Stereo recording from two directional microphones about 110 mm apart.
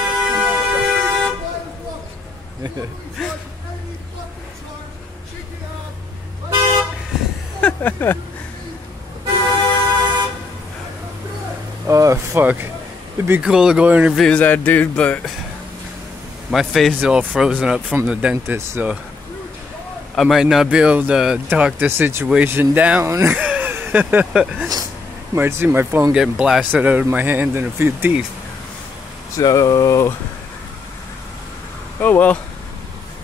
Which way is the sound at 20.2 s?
Centre (ahead or behind).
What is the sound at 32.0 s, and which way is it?
Speech, 15° left (ahead or behind).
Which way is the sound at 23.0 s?
25° right (ahead or behind).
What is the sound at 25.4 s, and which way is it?
Speech, 20° right (ahead or behind).